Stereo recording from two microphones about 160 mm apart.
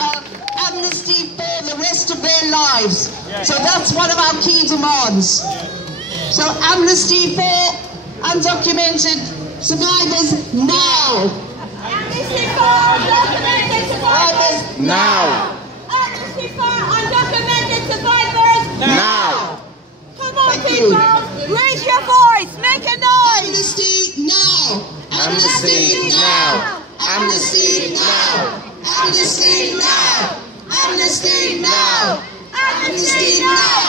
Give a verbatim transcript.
Amnesty for the rest of their lives. So that's one of our key demands. So amnesty for undocumented survivors now. Amnesty for undocumented survivors now. Amnesty for undocumented survivors now. Come on, Thank people, you. Raise your voice, make a noise. Amnesty now. Amnesty now. Amnesty now. Amnesty now. Amnesty now. Amnesty now.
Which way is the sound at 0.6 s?
10° left (ahead or behind).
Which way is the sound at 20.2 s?
35° right (ahead or behind).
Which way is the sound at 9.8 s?
25° right (ahead or behind).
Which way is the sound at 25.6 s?
30° left (ahead or behind).